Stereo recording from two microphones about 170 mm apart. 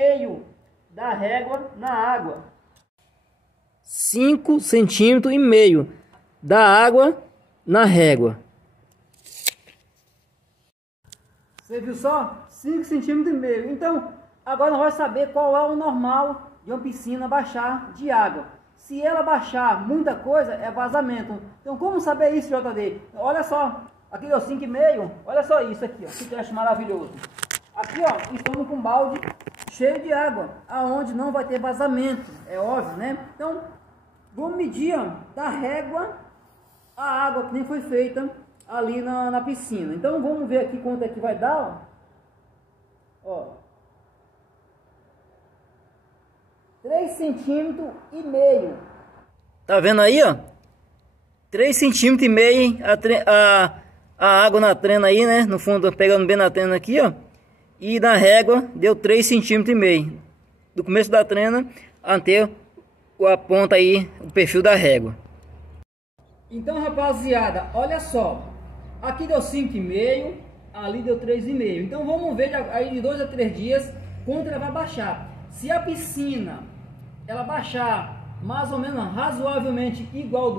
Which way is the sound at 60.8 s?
10° right (ahead or behind).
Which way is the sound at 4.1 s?
Centre (ahead or behind).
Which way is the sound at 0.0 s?
5° right (ahead or behind).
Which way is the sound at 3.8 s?
25° left (ahead or behind).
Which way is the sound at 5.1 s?
20° left (ahead or behind).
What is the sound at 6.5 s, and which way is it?
Speech, 25° left (ahead or behind).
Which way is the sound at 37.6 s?
10° right (ahead or behind).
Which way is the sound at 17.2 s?
5° right (ahead or behind).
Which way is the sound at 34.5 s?
55° right (ahead or behind).